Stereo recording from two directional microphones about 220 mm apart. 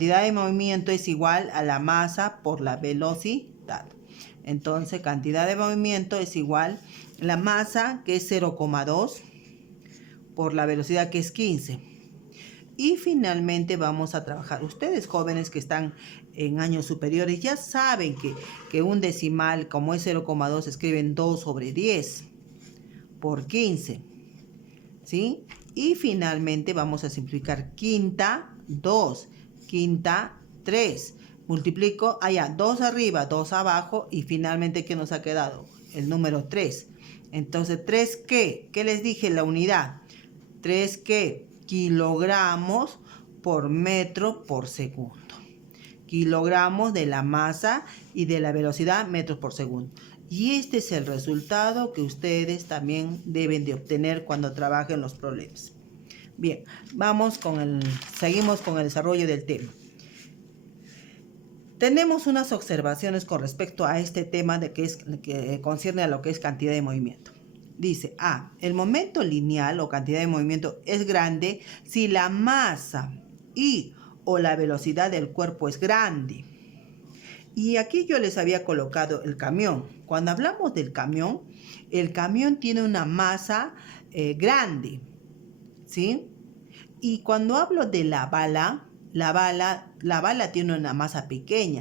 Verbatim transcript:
La cantidad de movimiento es igual a la masa por la velocidad. Entonces, cantidad de movimiento es igual a la masa, que es cero coma dos, por la velocidad, que es quince. Y finalmente vamos a trabajar. Ustedes jóvenes que están en años superiores ya saben que, que un decimal como es cero coma dos escriben dos sobre diez por quince. ¿Sí? Y finalmente vamos a simplificar. Quinta, dos. Quinta, tres. Multiplico allá, dos arriba, dos abajo. Y finalmente, ¿qué nos ha quedado? El número tres. Entonces, ¿tres qué? ¿Qué les dije? La unidad. ¿tres qué? Kilogramos por metro por segundo. Kilogramos de la masa y de la velocidad metros por segundo. Y este es el resultado que ustedes también deben de obtener cuando trabajen los problemas. Bien, vamos con el, seguimos con el desarrollo del tema. Tenemos unas observaciones con respecto a este tema de que, es, que concierne a lo que es cantidad de movimiento. Dice A, el momento lineal o cantidad de movimiento es grande si la masa y o la velocidad del cuerpo es grande. Y aquí yo les había colocado el camión. Cuando hablamos del camión, el camión tiene una masa eh, grande, ¿sí? Y cuando hablo de la bala, la bala, la bala tiene una masa pequeña.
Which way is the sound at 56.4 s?
45° right (ahead or behind).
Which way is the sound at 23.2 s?
45° right (ahead or behind).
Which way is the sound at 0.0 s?
35° right (ahead or behind).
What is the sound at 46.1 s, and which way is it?
Speech, 40° right (ahead or behind).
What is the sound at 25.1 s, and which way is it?
Speech, 40° right (ahead or behind).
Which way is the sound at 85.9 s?
40° right (ahead or behind).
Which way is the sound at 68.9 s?
40° right (ahead or behind).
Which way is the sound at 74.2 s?
40° right (ahead or behind).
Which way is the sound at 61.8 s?
45° right (ahead or behind).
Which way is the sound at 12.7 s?
40° right (ahead or behind).